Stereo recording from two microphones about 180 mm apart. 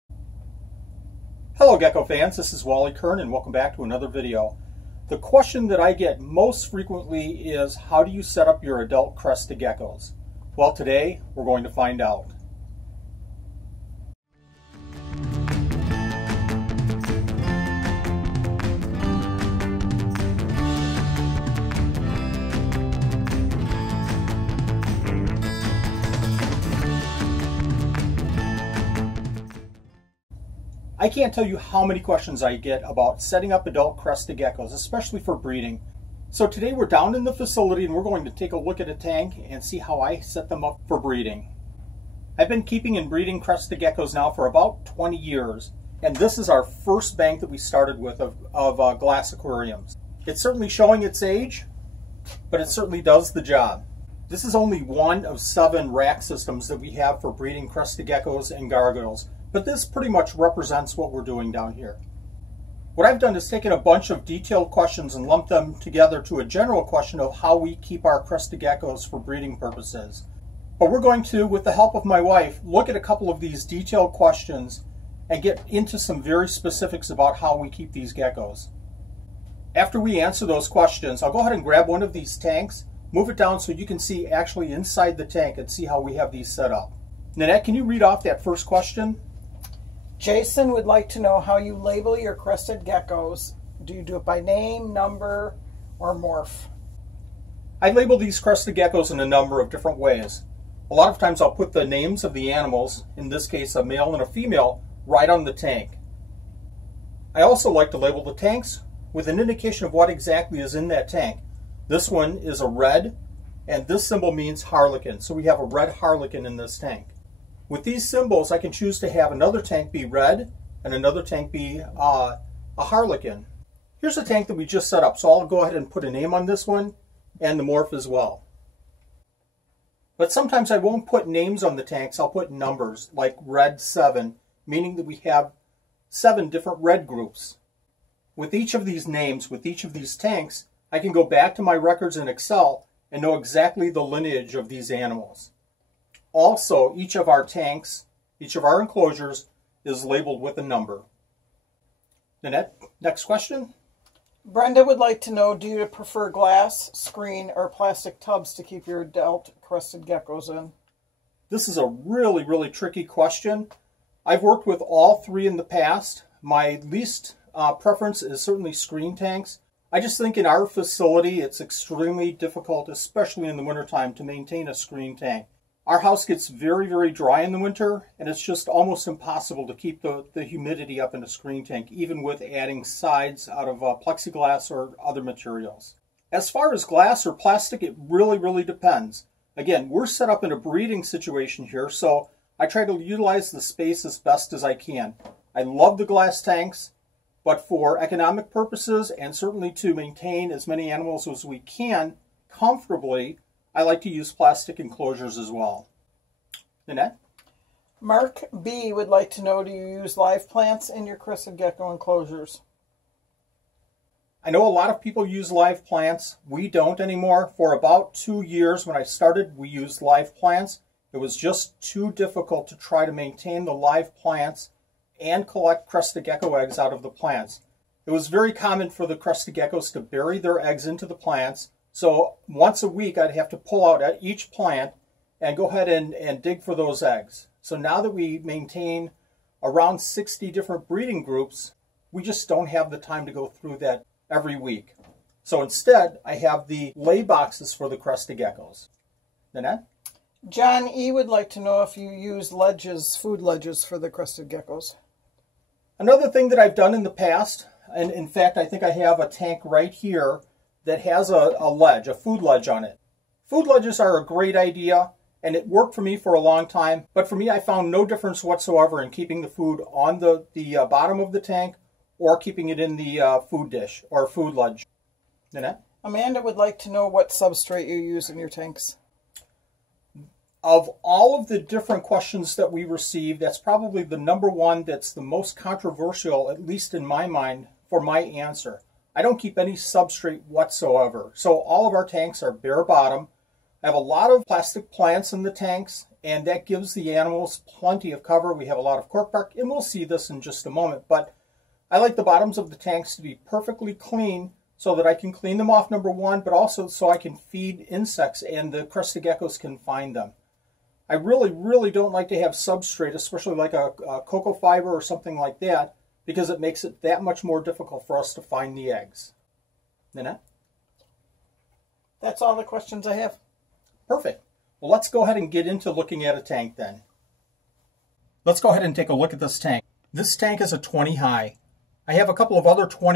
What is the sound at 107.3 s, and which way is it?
Speech, 15° right (ahead or behind).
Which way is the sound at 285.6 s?
10° right (ahead or behind).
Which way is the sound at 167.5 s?
10° right (ahead or behind).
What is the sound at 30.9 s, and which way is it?
Speech, 10° right (ahead or behind).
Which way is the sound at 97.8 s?
10° right (ahead or behind).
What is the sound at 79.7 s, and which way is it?
Speech, 10° right (ahead or behind).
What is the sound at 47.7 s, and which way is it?
A man's voice, 15° right (ahead or behind).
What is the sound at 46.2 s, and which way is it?
Speech, 10° right (ahead or behind).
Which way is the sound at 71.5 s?
10° right (ahead or behind).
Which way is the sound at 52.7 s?
15° right (ahead or behind).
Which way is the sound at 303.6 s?
10° right (ahead or behind).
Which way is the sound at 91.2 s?
45° left (ahead or behind).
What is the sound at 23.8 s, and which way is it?
Music, centre (ahead or behind).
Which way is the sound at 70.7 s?
10° right (ahead or behind).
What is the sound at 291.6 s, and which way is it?
Speech, 15° right (ahead or behind).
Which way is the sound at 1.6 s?
10° right (ahead or behind).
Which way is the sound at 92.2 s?
35° left (ahead or behind).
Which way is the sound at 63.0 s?
10° right (ahead or behind).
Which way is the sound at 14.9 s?
Centre (ahead or behind).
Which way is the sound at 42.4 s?
10° right (ahead or behind).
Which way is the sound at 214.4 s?
15° right (ahead or behind).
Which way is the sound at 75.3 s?
10° right (ahead or behind).